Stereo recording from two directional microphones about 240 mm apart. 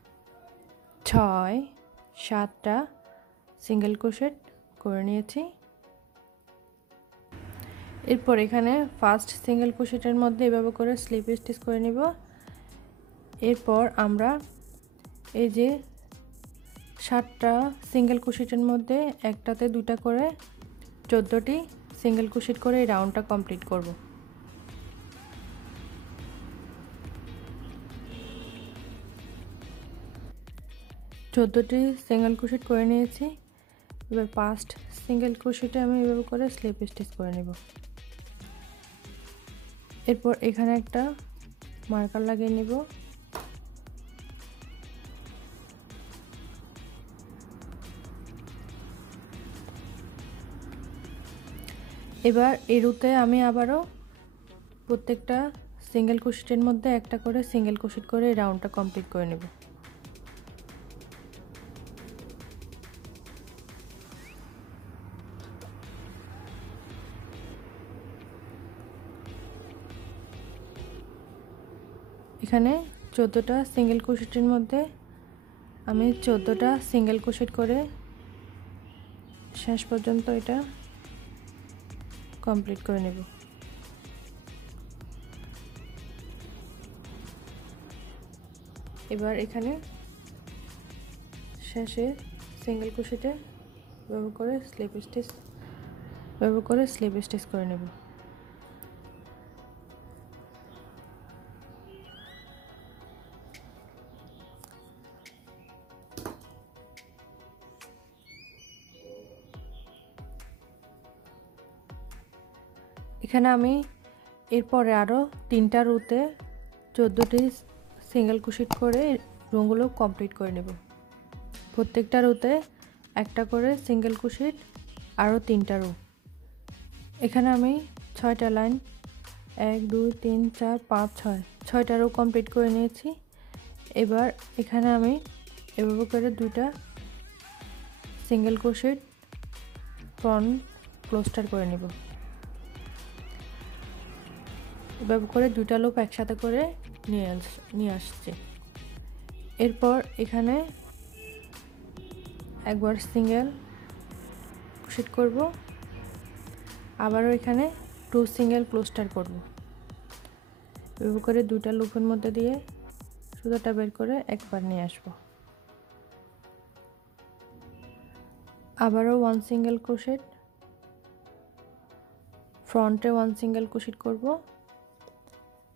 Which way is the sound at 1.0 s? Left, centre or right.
Right.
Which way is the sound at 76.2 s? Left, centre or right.
Right.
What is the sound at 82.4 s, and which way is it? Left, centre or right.
Speech, right.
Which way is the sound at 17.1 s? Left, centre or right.
Right.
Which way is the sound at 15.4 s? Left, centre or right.
Right.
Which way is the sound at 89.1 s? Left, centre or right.
Right.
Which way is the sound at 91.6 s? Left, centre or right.
Right.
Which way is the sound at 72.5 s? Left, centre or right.
Right.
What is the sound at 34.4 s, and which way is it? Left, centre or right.
Speech, right.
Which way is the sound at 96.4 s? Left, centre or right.
Right.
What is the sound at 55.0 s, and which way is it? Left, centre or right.
Speech, right.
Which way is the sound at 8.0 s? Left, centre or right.
Right.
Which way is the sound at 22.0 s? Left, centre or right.
Right.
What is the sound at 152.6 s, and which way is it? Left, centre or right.
A woman's voice, right.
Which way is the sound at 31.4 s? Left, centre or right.
Right.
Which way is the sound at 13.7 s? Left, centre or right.
Right.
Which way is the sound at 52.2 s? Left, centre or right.
Right.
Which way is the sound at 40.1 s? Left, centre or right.
Right.